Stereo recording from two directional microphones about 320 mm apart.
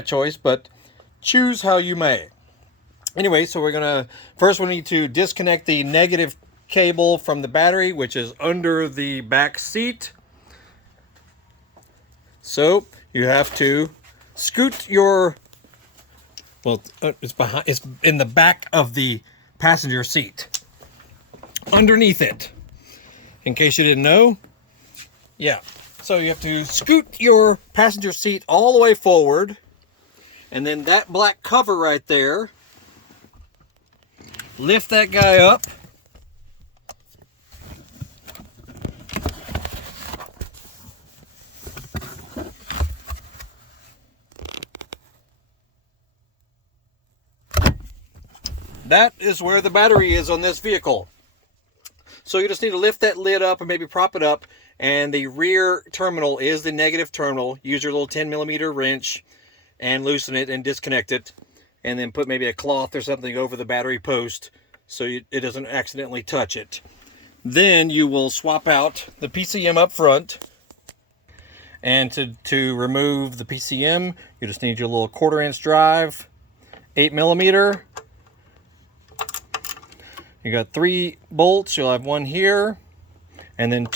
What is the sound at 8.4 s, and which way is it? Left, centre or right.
Speech, centre.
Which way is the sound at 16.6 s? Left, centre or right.
Left.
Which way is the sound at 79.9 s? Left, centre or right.
Centre.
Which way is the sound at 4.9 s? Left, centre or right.
Centre.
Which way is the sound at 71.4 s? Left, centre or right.
Centre.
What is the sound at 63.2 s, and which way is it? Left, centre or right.
Speech, centre.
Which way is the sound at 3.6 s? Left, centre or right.
Centre.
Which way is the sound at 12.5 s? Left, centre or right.
Centre.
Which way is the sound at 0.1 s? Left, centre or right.
Centre.